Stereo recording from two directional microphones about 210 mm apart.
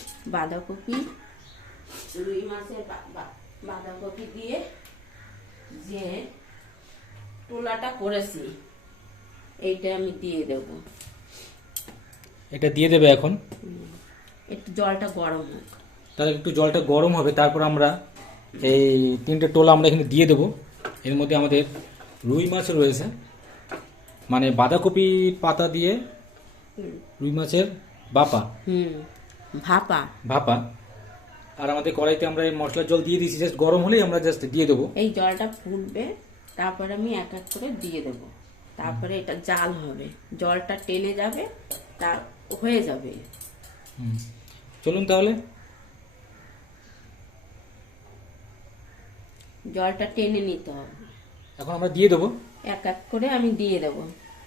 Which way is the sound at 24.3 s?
5° left (ahead or behind).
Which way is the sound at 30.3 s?
10° left (ahead or behind).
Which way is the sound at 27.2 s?
20° left (ahead or behind).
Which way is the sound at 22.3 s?
20° left (ahead or behind).